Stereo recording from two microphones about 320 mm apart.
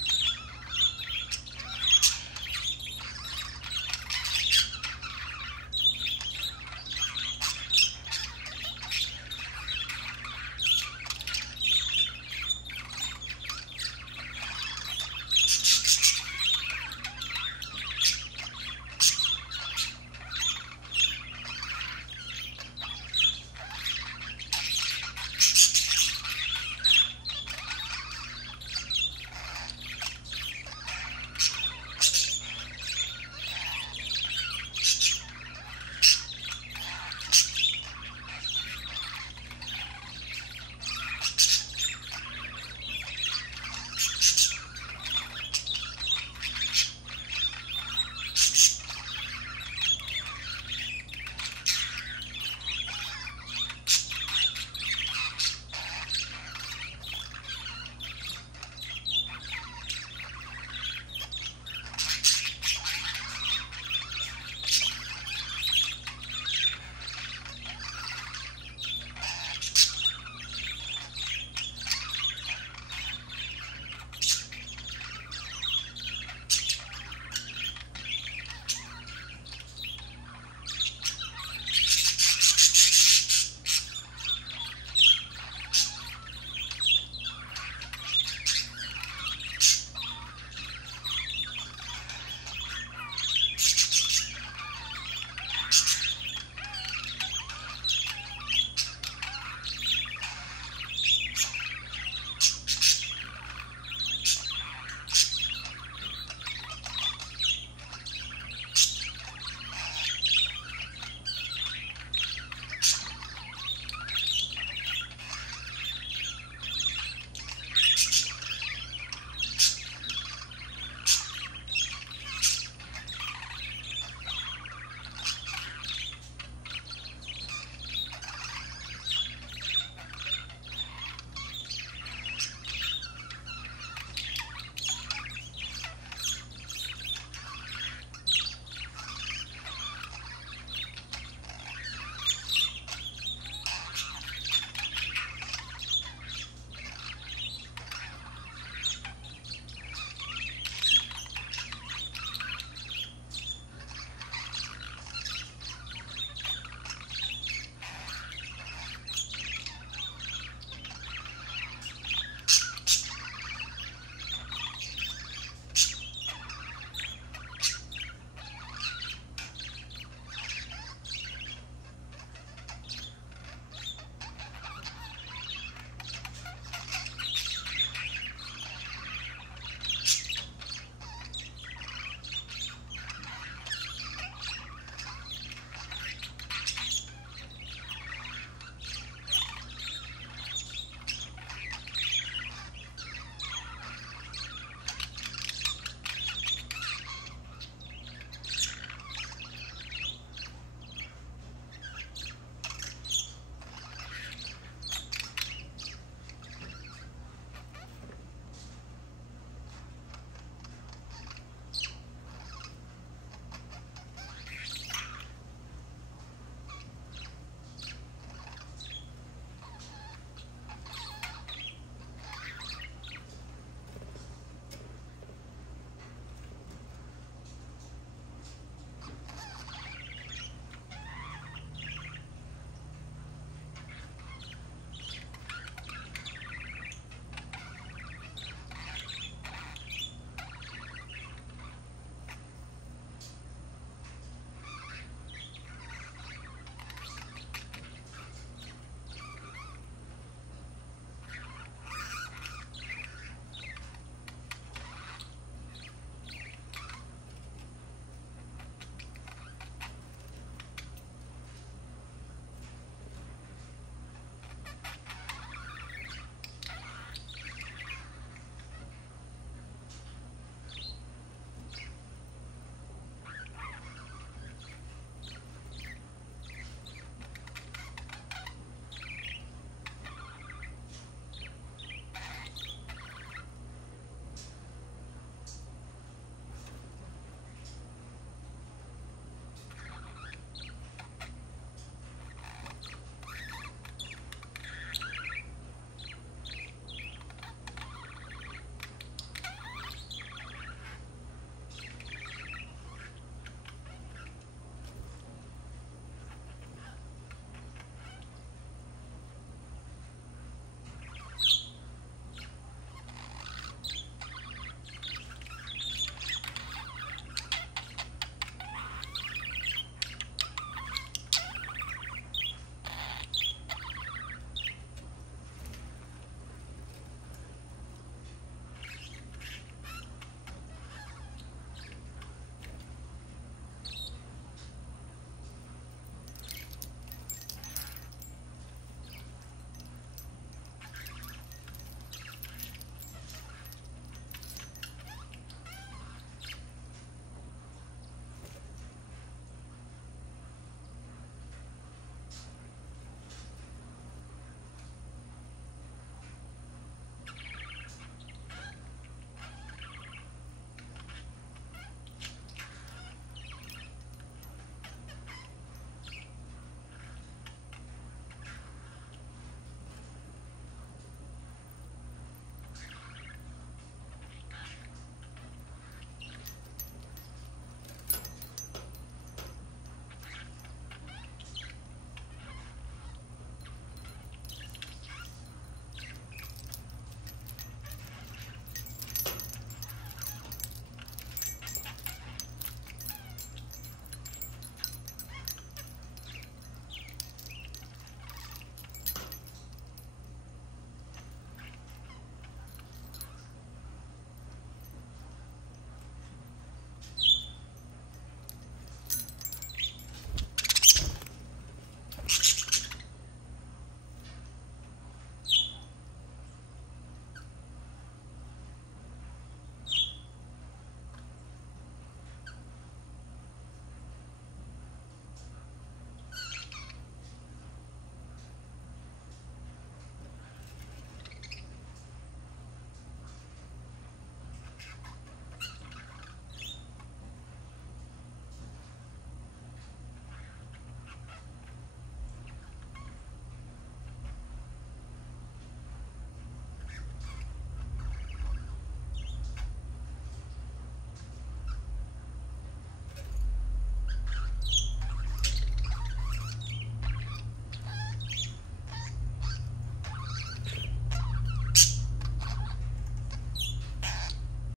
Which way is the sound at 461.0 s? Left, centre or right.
Centre.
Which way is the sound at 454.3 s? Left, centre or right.
Centre.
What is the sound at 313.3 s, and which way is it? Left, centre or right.
Squawk, centre.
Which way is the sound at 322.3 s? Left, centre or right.
Centre.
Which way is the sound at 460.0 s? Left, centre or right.
Centre.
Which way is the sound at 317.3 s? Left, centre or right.
Centre.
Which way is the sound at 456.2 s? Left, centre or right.
Centre.